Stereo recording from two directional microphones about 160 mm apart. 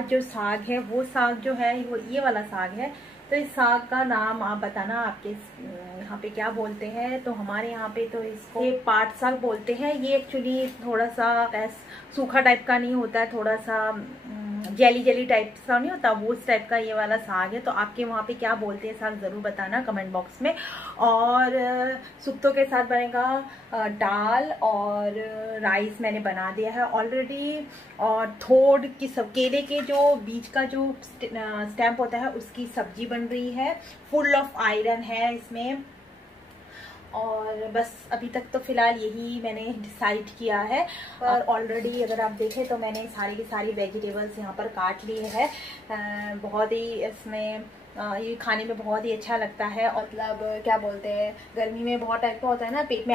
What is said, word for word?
जो साग है वो साग जो है वो ये वाला साग है। तो इस साग का नाम आप बताना आपके यहाँ पे क्या बोलते हैं। तो हमारे यहाँ पे तो इसको ये पाट साग बोलते हैं। ये एक्चुअली थोड़ा सा सूखा टाइप का नहीं होता है, थोड़ा सा जेली जेली टाइप का नहीं होता, वो उस टाइप का ये वाला साग है। तो आपके वहाँ पे क्या बोलते हैं साग ज़रूर बताना कमेंट बॉक्स में। और सुक्तों के साथ बनेगा दाल और राइस मैंने बना दिया है ऑलरेडी। और थोड़ की सब केले के जो बीज का जो स्टैम्प होता है उसकी सब्जी बन रही है, फुल ऑफ आयरन है इसमें। और बस अभी तक तो फिलहाल यही मैंने डिसाइड किया है। और ऑलरेडी अगर आप देखें तो मैंने सारी की सारी वेजिटेबल्स यहाँ पर काट ली है। बहुत ही इसमें ये खाने में बहुत ही अच्छा लगता है। मतलब क्या बोलते हैं, गर्मी में बहुत टाइप का होता है ना, पेट में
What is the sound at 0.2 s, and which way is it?
A woman's voice, 10° left (ahead or behind).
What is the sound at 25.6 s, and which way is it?
A woman's voice, 10° right (ahead or behind).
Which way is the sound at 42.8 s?
20° right (ahead or behind).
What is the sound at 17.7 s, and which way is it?
A woman's voice, 5° right (ahead or behind).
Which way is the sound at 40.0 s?
5° right (ahead or behind).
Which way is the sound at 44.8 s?
5° right (ahead or behind).